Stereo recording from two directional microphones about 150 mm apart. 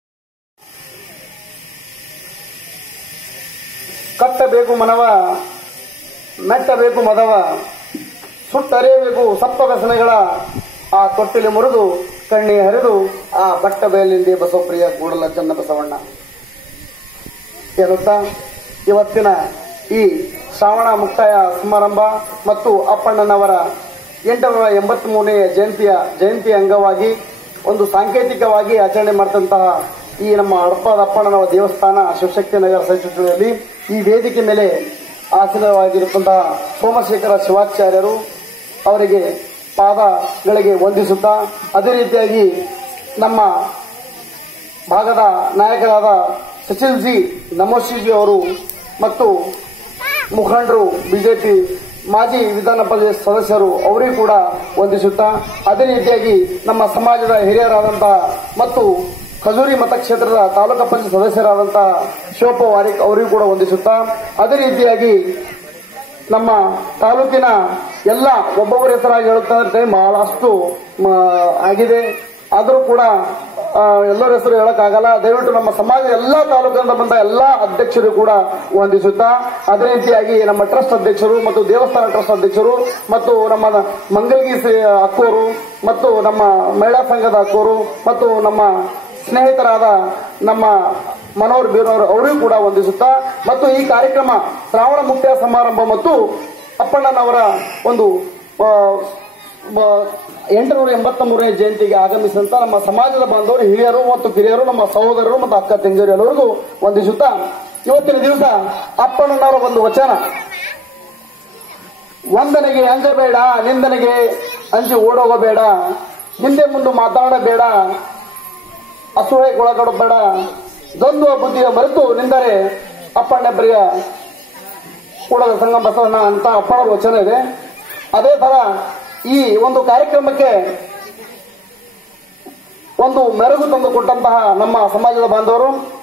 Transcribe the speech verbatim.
ಕಟ್ಟಬೇಕು ಮನವ ಮೆಟ್ಟಬೇಕು ಮದವ ಸುಟ್ಟರಿಯಬೇಕು ಸಪ್ತ ವ್ಯಸನಗಳ ಆ ತೊಟ್ಟಿಲಿ ಮುರಿದು ಕಣ್ಣಿ ಹರಿದು ಆ ಬಟ್ಟ ಬಯಲಿಂದೆ ಬಸವಪ್ರಿಯ ಕೂಡಲ ಚನ್ನ ಬಸವಣ್ಣ ಎನ್ನುತ್ತಾ ಇವತ್ತಿನ ಈ ಶ್ರಾವಣ ಮುಕ್ತಾಯ ಸಮಾರಂಭ ಮತ್ತು ಅಪ್ಪಣ್ಣನವರ ಎಂಟುನೂರ ಎಂಬತ್ತ್ ಮೂರನೆಯ ಜಯಂತಿಯ ಜಯಂತಿ ಅಂಗವಾಗಿ ಒಂದು ಸಾಂಕೇತಿಕವಾಗಿ ಆಚರಣೆ ಮಾಡಿದಂತಹ ಈ ನಮ್ಮ ಹಡಪದ ಅಪ್ಪಣ್ಣನವರ ದೇವಸ್ಥಾನ ಶಿವಶಕ್ತಿ ನಗರ ಸಹಿಷ್ಣುತೆಯಲ್ಲಿ ಈ ವೇದಿಕೆ ಮೇಲೆ ಆಸೀನವಾಗಿರುವಂತಹ ಸೋಮಶೇಖರ ಶಿವಾಚಾರ್ಯರು ಅವರಿಗೆ ಪಾದಗಳಿಗೆ ವಂದಿಸುತ್ತಾ ಅದೇ ರೀತಿಯಾಗಿ ನಮ್ಮ ಭಾಗದ ನಾಯಕರಾದ ಸಚಿಲ್ ಜಿ ನಮೋಶಿಜಿ ಅವರು ಮತ್ತು ಮುಖಂಡರು ಬಿಜೆಪಿ ಮಾಜಿ ವಿಧಾನ ಪರಿಷತ್ ಸದಸ್ಯರು ಅವರಿಗೂ ಕೂಡ ವಂದಿಸುತ್ತಾ ಅದೇ ರೀತಿಯಾಗಿ ನಮ್ಮ ಸಮಾಜದ ಹಿರಿಯರಾದಂತಹ ಮತ್ತು ಖಜೂರಿ ಮತಕ್ಷೇತ್ರದ ತಾಲೂಕು ಪಂಚಾಯತ್ ಸದಸ್ಯರಾದಂತಹ ಶಿವಪ್ಪ ವಾರಿಕ್ ಅವರಿಗೂ ಕೂಡ ವಂದಿಸುತ್ತಾ ಅದೇ ರೀತಿಯಾಗಿ ನಮ್ಮ ತಾಲೂಕಿನ ಎಲ್ಲ ಒಬ್ಬೊಬ್ಬರ ಹೆಸರಾಗಿ ಹೇಳುತ್ತಂದ್ರೆ ಟೈಮ್ ಬಹಳಷ್ಟು ಆಗಿದೆ. ಆದರೂ ಕೂಡ ಎಲ್ಲರ ಹೆಸರು ಹೇಳಕ್ಕಾಗಲ್ಲ. ದಯವಿಟ್ಟು ನಮ್ಮ ಸಮಾಜ ಎಲ್ಲಾ ತಾಲೂಕಿನಿಂದ ಬಂದ ಎಲ್ಲಾ ಅಧ್ಯಕ್ಷರು ಕೂಡ ವಂದಿಸುತ್ತಾ ಅದೇ ರೀತಿಯಾಗಿ ನಮ್ಮ ಟ್ರಸ್ಟ್ ಅಧ್ಯಕ್ಷರು ಮತ್ತು ದೇವಸ್ಥಾನ ಟ್ರಸ್ಟ್ ಅಧ್ಯಕ್ಷರು ಮತ್ತು ನಮ್ಮ ಮಂಗಲ್ಗಿ ಅಕ್ಕೋರು ಮತ್ತು ನಮ್ಮ ಮಹಿಳಾ ಸಂಘದ ಅಕ್ಕೋರು ಮತ್ತು ನಮ್ಮ ಸ್ನೇಹಿತರಾದ ನಮ್ಮ ಮನೋಹರ್ ಬೀರವರು ಅವರಿಗೂ ಕೂಡ ವಂದಿಸುತ್ತಾ ಮತ್ತು ಈ ಕಾರ್ಯಕ್ರಮ ಶ್ರಾವಣ ಮುಕ್ತಾಯ ಸಮಾರಂಭ ಮತ್ತು ಅಪ್ಪಣ್ಣನವರ ಒಂದು ಎಂಟುನೂರ ಎಂಬತ್ತ ಮೂರನೇ ಜಯಂತಿಗೆ ಆಗಮಿಸಿದಂತ ನಮ್ಮ ಸಮಾಜದ ಬಾಂಧವರು ಹಿರಿಯರು ಮತ್ತು ಕಿರಿಯರು ನಮ್ಮ ಸಹೋದರರು ಮತ್ತು ಅಕ್ಕ ತಂಗಿಯರು ಎಲ್ಲರಿಗೂ ವಂದಿಸುತ್ತಾ ಇವತ್ತಿನ ದಿವಸ ಅಪ್ಪಣ್ಣನವರ ಒಂದು ವಚನ, ವಂದನೆಗೆ ಅಂಜಬೇಡ, ನಿಂದನೆಗೆ ಅಂಜಿ ಓಡೋಗಬೇಡ, ಹಿಂದೆ ಮುಂದೆ ಮಾತಾಡಬೇಡ, ಅಸೂಯೆಗೊಳಗಡಬೇಡ, ದ್ವಂದ್ವ ಬುದ್ಧಿಯ ಮರೆತು ನಿಂದರೆ ಅಪ್ಪಣ್ಣ ಪ್ರಿಯ ಕೂಡಲ ಸಂಗಮ ಬಸವಣ್ಣ ಅಂತ ಅಪ್ಪಣ್ಣರ ವಚನ ಇದೆ. ಅದೇ ತರ ಈ ಒಂದು ಕಾರ್ಯಕ್ರಮಕ್ಕೆ ಒಂದು ಮೆರುಗು ತಂದು ಕೊಟ್ಟಂತಹ ನಮ್ಮ ಸಮಾಜದ ಬಾಂಧವರು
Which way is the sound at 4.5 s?
30° right (ahead or behind).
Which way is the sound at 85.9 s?
15° right (ahead or behind).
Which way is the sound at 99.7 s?
60° right (ahead or behind).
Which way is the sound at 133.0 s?
25° right (ahead or behind).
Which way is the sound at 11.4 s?
20° right (ahead or behind).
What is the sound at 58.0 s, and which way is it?
A man's voice, 20° right (ahead or behind).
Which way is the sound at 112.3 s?
30° right (ahead or behind).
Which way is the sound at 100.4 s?
45° right (ahead or behind).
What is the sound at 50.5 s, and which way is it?
A man's voice, 25° right (ahead or behind).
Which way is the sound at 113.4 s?
30° right (ahead or behind).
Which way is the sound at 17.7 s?
30° right (ahead or behind).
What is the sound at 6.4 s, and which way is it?
A man's voice, 25° right (ahead or behind).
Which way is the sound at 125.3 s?
40° right (ahead or behind).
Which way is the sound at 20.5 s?
15° right (ahead or behind).